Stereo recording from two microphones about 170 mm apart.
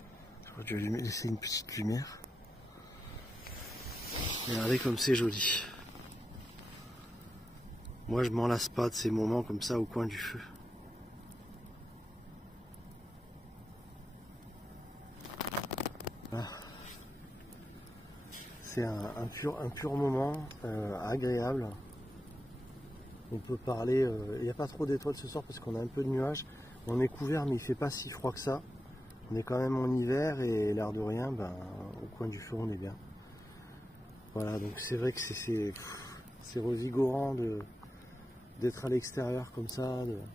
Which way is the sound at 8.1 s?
Centre (ahead or behind).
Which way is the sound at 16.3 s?
20° left (ahead or behind).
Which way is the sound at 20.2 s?
15° left (ahead or behind).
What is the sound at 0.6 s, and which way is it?
Speech, 15° left (ahead or behind).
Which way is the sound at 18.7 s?
15° left (ahead or behind).